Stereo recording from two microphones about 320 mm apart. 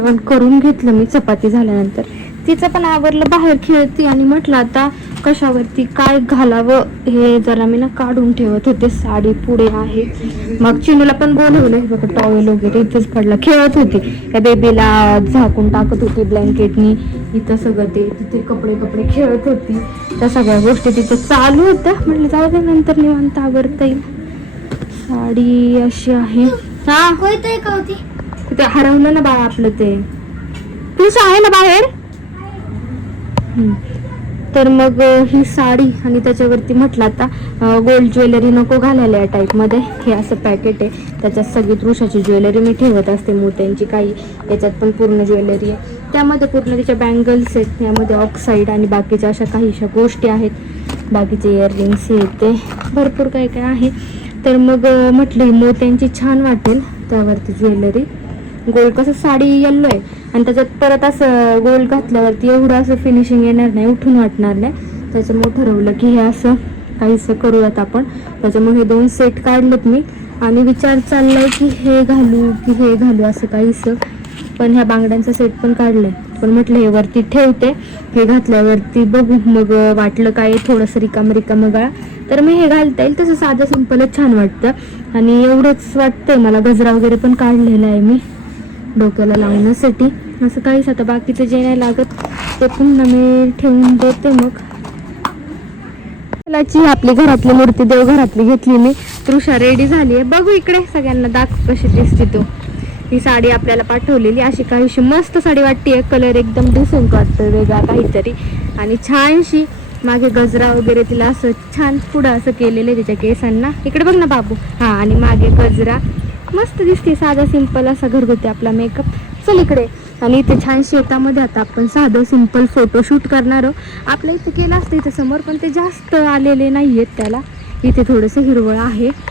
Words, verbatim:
जेवण करून घेतलं मी चपाती झाल्यानंतर. तिचं पण आवरलं, बाहेर खेळती आणि म्हटलं आता कशावरती काय घालावं हे जरा मी ना काढून ठेवत होते. साडी पुढे आहे. मग चिनूला पण बोलवलं, बघा टॉवेल वगैरे इथंच पडला, खेळत होती. त्या बेबीला झाकून टाकत होती ब्लँकेटनी. इथं सगळं ते तिथे कपडे कपडे खेळत होती. त्या सगळ्या गोष्टी तिथं चालू होत्या. म्हटलं जाऊ दे नंतर निवांत आवरता येईल. साडी अशी आहे. हा होती ते हरवलं ना बाळा आपलं. ते तूच आहे ना बाहेर. तर मग ही साडी आणि त्याच्यावरती म्हटलं आता गोल्ड ज्वेलरी नको घालायला या टाईपमध्ये. हे असं पॅकेट आहे, त्याच्यात सगळी तृषाची ज्वेलरी मी ठेवत असते, मोत्यांची काही. याच्यात पण पूर्ण ज्वेलरी आहे, त्यामध्ये पूर्ण तिच्या बँगल्स आहेत, यामध्ये ऑक्साईड आणि बाकीच्या अशा काहीशा गोष्टी आहेत. बाकीचे इयररिंग्स येते, भरपूर काय काय आहे. तर मग म्हटलं ही मोत्यांची छान वाटेल त्यावरती ज्वेलरी. गोल्ड कसं साडी येल्लो आहे आणि त्याच्यात परत असं गोल्ड घातल्यावरती एवढं असं फिनिशिंग येणार नाही, उठून वाटणार नाही. त्याच्यामुळे ठरवलं की हे असं काहीसं करूयात आपण. त्याच्यामुळे हे दोन सेट काढलेत मी आणि विचार चाललाय की हे घालू की हे घालू असं काहीसं. पण ह्या बांगड्यांचा सेट पण काढलाय, पण म्हटलं हे वरती ठेवते, हे घातल्यावरती बघू. मग वाटलं काय थोडंसं रिकाम रिकाम गळा तर मी हे घालता येईल तसं साधं सिंपलच छान वाटतं. आणि एवढंच वाटतंय मला. गजरा वगैरे पण काढलेला आहे मी डोक्याला लावण्यासाठी. असं काहीच आता बाकीचं जे नाही लागत ते पुन्हा मी ठेवून देते. मग त्याची आपली घरातली मूर्ती देवघरातली घेतली मी. तृषा रेडी झाली आहे, बघू इकडे सगळ्यांना दाखव कशी दिसते तो. ही साडी आपल्याला पाठवलेली अशी काहीशी मस्त साडी वाटते. कलर एकदम डिसेंट वाटतं, वेगळा काहीतरी आणि छानशी. मागे गजरा वगैरे तिला असं छान पुढं असं केलेलं आहे तिच्या केसांना. इकडे बघ ना बाबू. हा आणि मागे गजरा मस्त दिसते. साधा सिंपल असा घरगुती आपला मेकअप. चल इकडे. आणि इथे छान शेतामध्ये आता आपण साधं सिंपल फोटोशूट करणार आहोत. आपल्या इथे केलं असतं इथे समोर, पण ते जास्त आलेले नाही आहेत त्याला. इथे थोडंसं हिरवळ आहे.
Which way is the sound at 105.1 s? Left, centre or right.
Right.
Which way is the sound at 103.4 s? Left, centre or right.
Right.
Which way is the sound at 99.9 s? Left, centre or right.
Right.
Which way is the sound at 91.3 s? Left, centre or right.
Centre.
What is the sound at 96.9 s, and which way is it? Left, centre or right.
A man's voice, centre.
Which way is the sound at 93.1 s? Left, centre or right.
Right.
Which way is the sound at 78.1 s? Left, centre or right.
Right.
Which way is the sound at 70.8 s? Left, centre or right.
Right.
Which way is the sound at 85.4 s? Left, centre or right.
Right.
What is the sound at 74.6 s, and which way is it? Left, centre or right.
Speech, right.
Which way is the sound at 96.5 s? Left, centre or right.
Centre.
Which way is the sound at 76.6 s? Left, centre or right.
Right.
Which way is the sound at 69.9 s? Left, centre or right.
Right.